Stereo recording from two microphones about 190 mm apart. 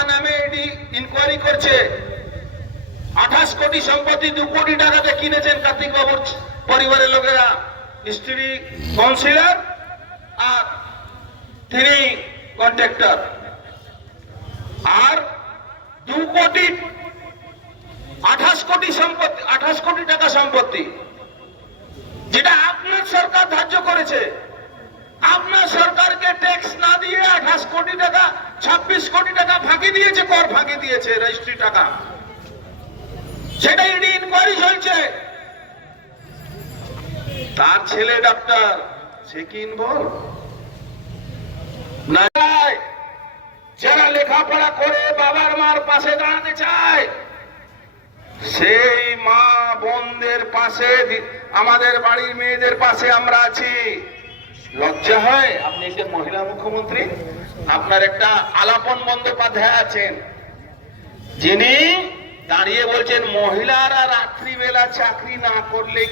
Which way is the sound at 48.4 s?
60° right (ahead or behind).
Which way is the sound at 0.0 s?
80° right.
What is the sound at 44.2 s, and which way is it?
Speech, 60° right (ahead or behind).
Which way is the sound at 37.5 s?
80° right.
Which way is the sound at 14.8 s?
75° right (ahead or behind).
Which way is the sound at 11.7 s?
75° right (ahead or behind).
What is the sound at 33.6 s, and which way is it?
A man's voice, 80° right.